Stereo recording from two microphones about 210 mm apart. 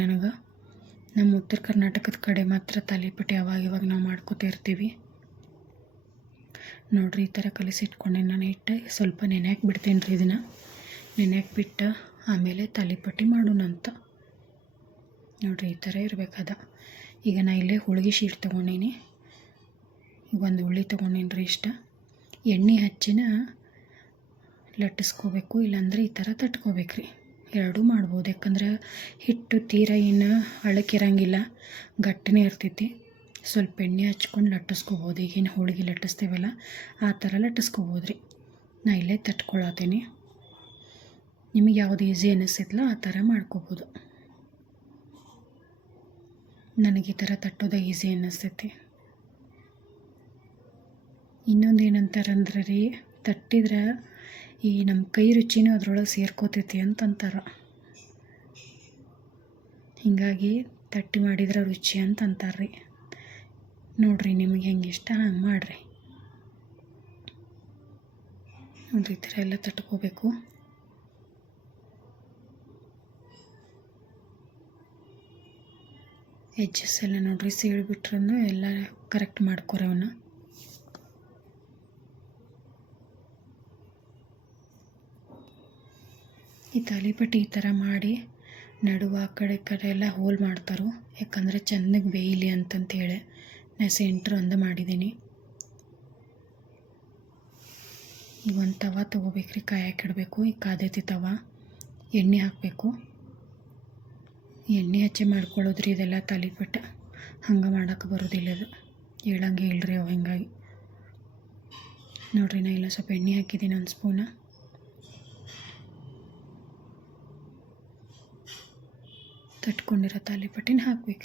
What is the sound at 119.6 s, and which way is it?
Speech, 45° right (ahead or behind).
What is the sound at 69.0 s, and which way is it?
Speech, 45° right (ahead or behind).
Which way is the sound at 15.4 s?
45° right (ahead or behind).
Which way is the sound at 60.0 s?
45° right (ahead or behind).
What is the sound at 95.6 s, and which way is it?
Clicking, 40° right (ahead or behind).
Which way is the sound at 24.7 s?
45° right (ahead or behind).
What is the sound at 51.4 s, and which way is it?
Speech, 50° right (ahead or behind).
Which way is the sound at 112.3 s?
45° right (ahead or behind).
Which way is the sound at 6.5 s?
45° right (ahead or behind).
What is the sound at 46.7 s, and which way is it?
Speech, 45° right (ahead or behind).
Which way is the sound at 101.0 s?
45° right (ahead or behind).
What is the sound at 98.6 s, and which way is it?
Speech, 40° right (ahead or behind).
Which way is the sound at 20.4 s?
45° right (ahead or behind).